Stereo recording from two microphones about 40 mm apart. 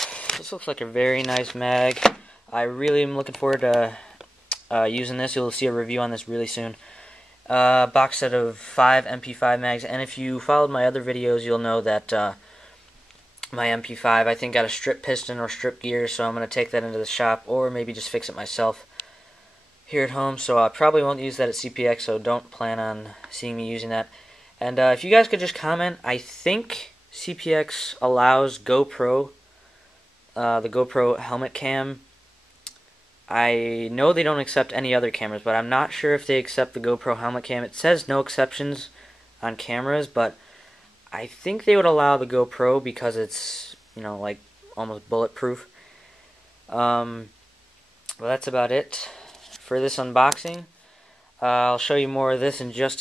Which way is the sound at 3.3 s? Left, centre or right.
Centre.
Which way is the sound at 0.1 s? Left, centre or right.
Left.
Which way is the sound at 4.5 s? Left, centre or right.
Left.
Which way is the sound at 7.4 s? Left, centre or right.
Left.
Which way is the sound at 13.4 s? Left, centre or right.
Centre.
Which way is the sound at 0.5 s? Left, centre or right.
Left.